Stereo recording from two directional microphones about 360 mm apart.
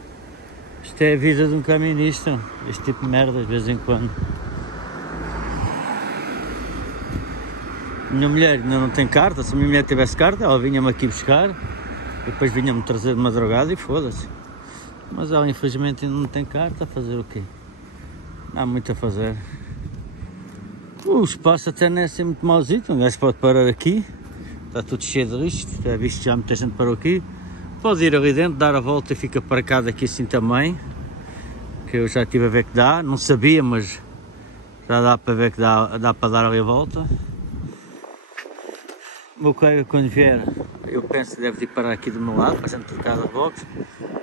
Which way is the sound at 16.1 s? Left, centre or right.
Right.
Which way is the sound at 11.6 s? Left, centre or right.
Right.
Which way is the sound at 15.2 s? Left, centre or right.
Centre.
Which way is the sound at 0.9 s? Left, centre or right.
Centre.